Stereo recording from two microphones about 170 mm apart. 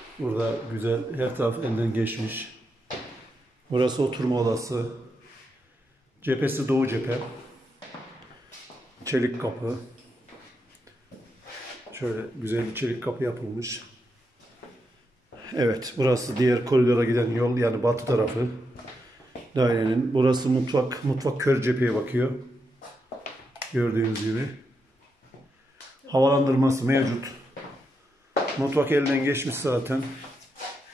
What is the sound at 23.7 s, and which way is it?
Speech, 10° right (ahead or behind).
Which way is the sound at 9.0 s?
15° right (ahead or behind).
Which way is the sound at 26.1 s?
20° right (ahead or behind).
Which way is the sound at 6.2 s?
10° right (ahead or behind).